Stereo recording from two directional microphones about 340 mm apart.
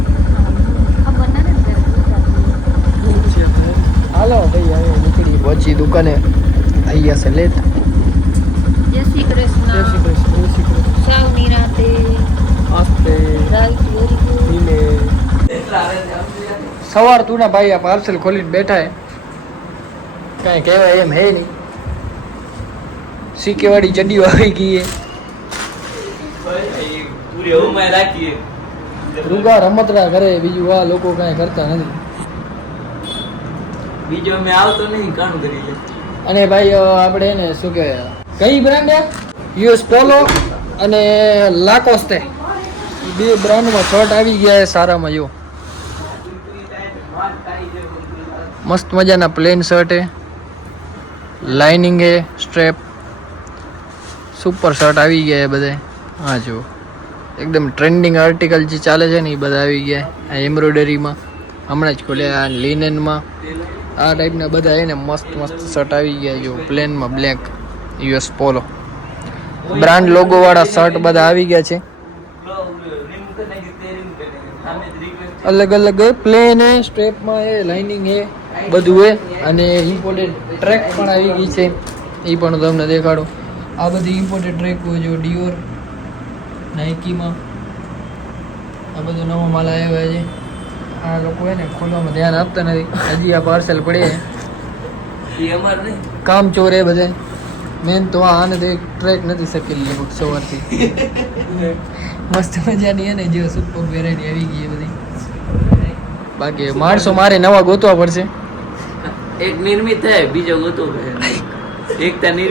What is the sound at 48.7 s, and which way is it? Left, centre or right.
Speech, centre.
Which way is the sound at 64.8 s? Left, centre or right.
Centre.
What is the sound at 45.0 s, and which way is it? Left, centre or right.
Speech, centre.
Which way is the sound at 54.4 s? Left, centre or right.
Centre.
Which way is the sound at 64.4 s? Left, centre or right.
Centre.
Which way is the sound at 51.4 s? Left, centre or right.
Centre.